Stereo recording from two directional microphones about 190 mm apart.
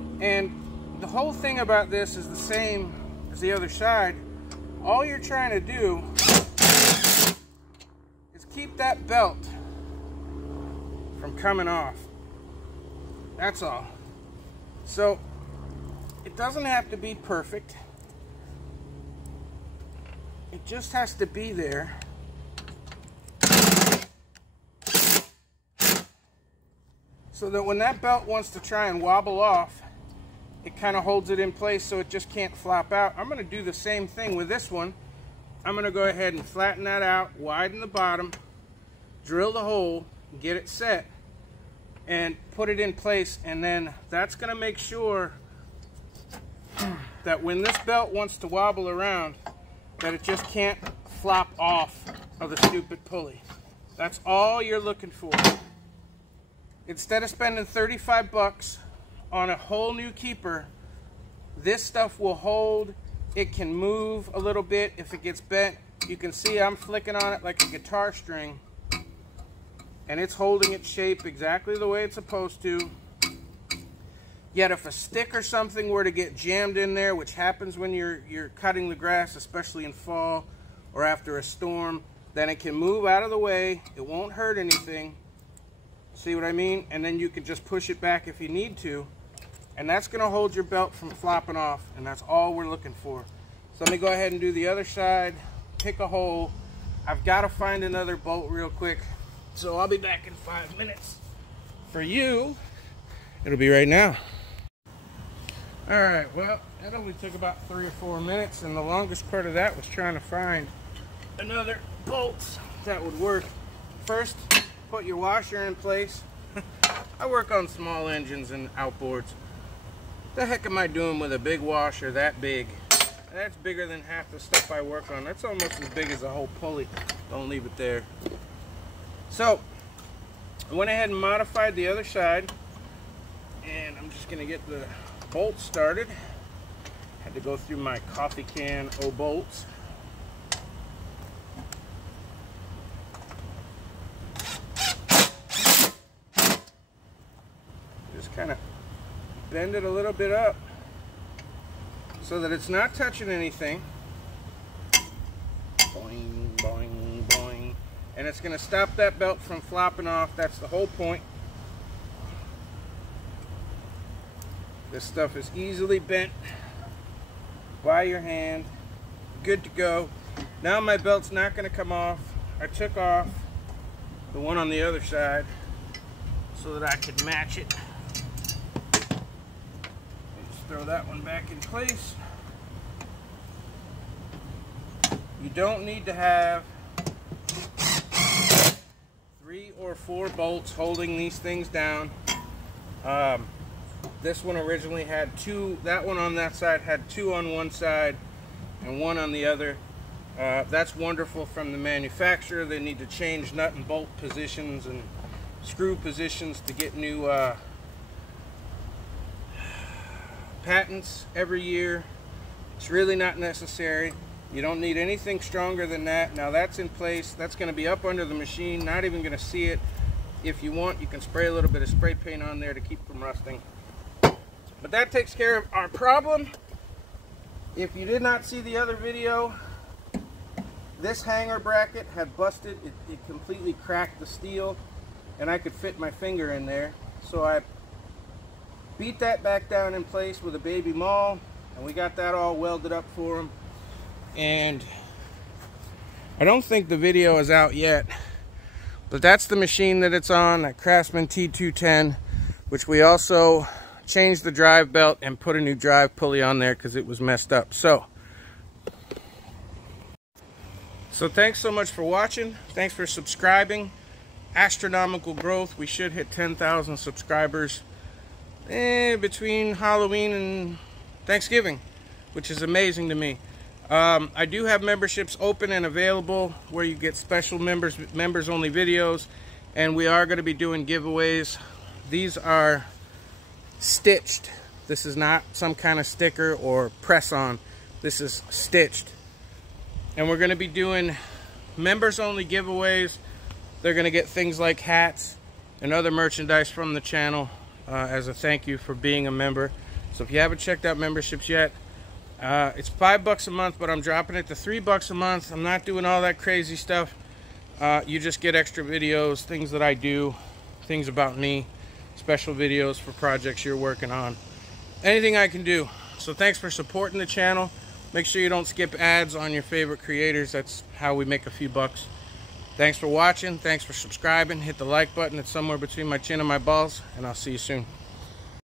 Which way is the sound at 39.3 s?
10° left (ahead or behind).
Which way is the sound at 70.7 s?
15° left (ahead or behind).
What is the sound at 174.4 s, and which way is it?
Speech, 5° left (ahead or behind).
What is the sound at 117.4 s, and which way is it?
Speech, centre (ahead or behind).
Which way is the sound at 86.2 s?
15° left (ahead or behind).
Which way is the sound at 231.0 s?
15° left (ahead or behind).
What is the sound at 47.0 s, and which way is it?
Speech, 10° left (ahead or behind).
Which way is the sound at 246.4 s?
45° left (ahead or behind).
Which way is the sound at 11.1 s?
10° left (ahead or behind).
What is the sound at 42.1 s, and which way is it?
Speech, 10° left (ahead or behind).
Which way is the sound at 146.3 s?
Centre (ahead or behind).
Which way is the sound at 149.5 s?
5° left (ahead or behind).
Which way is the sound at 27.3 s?
10° left (ahead or behind).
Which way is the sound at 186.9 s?
15° right (ahead or behind).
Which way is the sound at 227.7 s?
15° left (ahead or behind).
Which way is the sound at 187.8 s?
15° right (ahead or behind).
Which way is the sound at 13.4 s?
10° left (ahead or behind).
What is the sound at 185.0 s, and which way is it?
Speech, 5° right (ahead or behind).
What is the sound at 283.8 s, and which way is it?
Speech, 15° right (ahead or behind).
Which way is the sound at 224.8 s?
Centre (ahead or behind).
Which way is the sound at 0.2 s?
10° left (ahead or behind).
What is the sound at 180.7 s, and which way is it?
Speech, 10° right (ahead or behind).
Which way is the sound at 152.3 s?
5° left (ahead or behind).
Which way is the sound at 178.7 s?
Centre (ahead or behind).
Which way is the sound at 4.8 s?
15° left (ahead or behind).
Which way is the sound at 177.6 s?
15° right (ahead or behind).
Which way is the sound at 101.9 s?
50° left (ahead or behind).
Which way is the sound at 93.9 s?
10° left (ahead or behind).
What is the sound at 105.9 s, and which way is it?
Speech, 65° left (ahead or behind).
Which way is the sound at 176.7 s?
Centre (ahead or behind).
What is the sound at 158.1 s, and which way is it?
Speech, 5° left (ahead or behind).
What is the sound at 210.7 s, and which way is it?
Speech, 5° left (ahead or behind).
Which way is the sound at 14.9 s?
10° left (ahead or behind).